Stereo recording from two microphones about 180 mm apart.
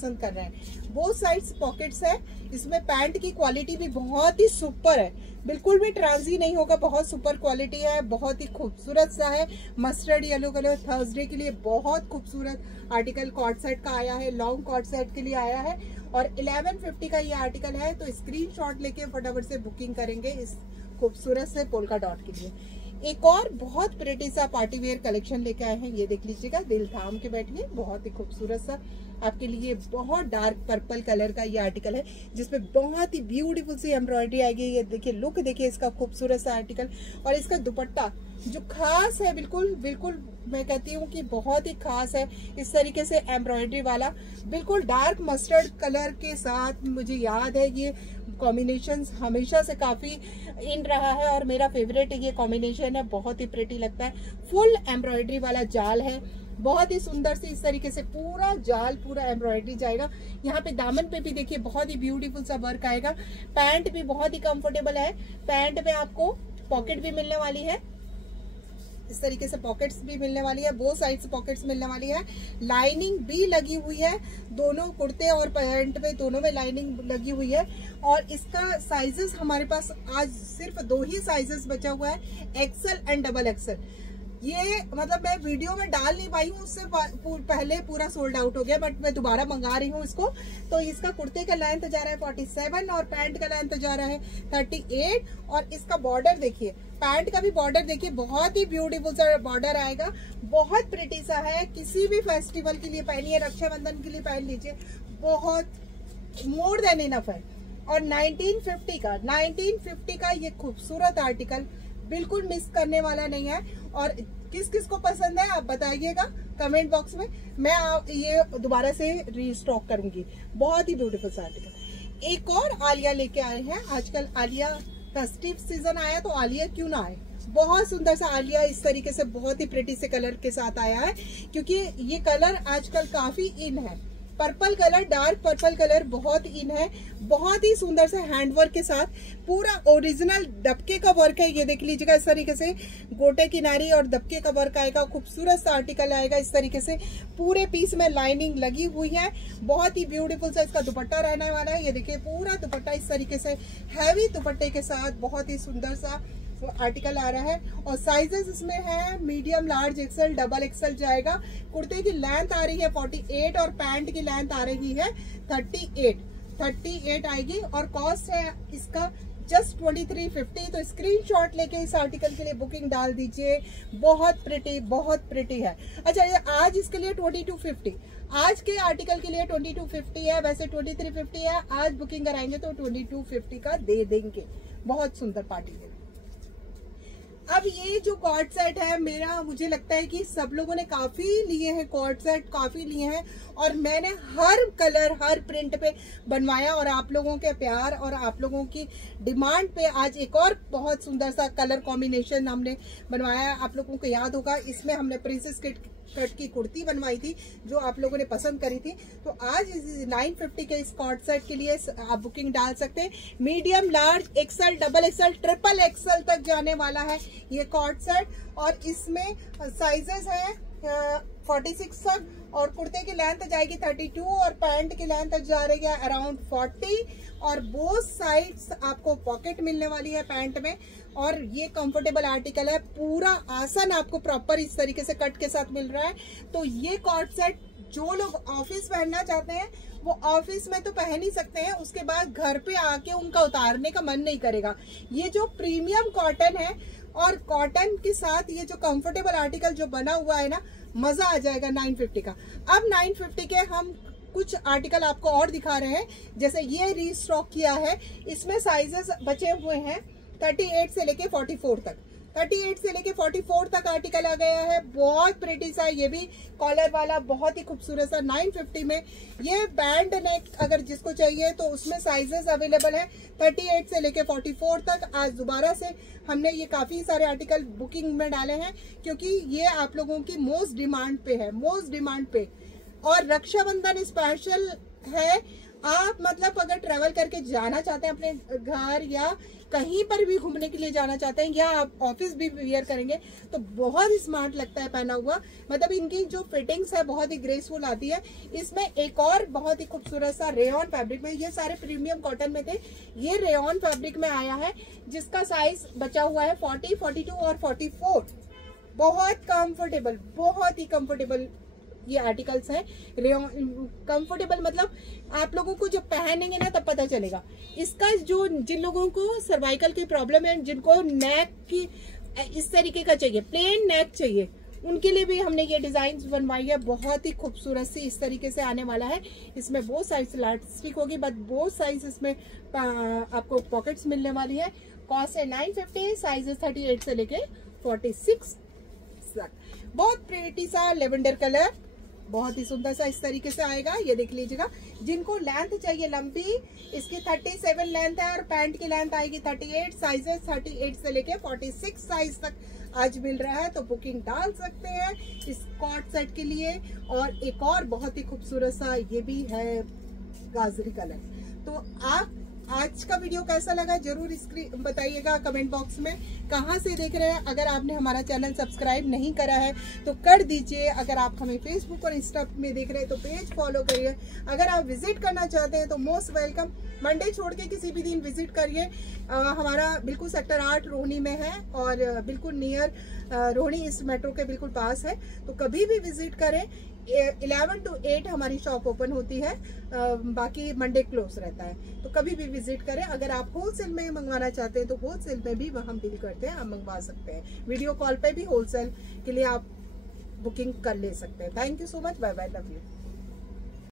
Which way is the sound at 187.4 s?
25° left (ahead or behind).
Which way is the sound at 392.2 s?
20° left (ahead or behind).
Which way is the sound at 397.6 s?
20° left (ahead or behind).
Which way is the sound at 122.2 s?
30° left (ahead or behind).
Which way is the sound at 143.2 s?
40° left (ahead or behind).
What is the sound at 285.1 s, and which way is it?
A woman's voice, 20° left (ahead or behind).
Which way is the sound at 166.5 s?
25° left (ahead or behind).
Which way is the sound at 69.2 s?
30° left (ahead or behind).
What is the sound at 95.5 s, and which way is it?
A woman's voice, 25° left (ahead or behind).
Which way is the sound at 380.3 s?
20° left (ahead or behind).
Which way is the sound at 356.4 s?
25° left (ahead or behind).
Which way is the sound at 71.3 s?
30° left (ahead or behind).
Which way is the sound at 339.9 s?
30° left (ahead or behind).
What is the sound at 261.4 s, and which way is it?
A woman's voice, 25° left (ahead or behind).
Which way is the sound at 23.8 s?
30° left (ahead or behind).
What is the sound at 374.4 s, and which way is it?
A woman's voice, 20° left (ahead or behind).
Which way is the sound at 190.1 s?
25° left (ahead or behind).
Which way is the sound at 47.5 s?
25° left (ahead or behind).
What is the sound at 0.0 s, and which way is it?
A woman's voice, 25° left (ahead or behind).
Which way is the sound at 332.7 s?
30° left (ahead or behind).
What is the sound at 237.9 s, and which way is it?
A woman's voice, 20° left (ahead or behind).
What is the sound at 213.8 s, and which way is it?
A woman's voice, 35° left (ahead or behind).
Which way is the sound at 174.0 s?
30° left (ahead or behind).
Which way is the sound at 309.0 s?
20° left (ahead or behind).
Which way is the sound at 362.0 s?
20° left (ahead or behind).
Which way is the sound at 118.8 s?
30° left (ahead or behind).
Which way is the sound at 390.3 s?
20° left (ahead or behind).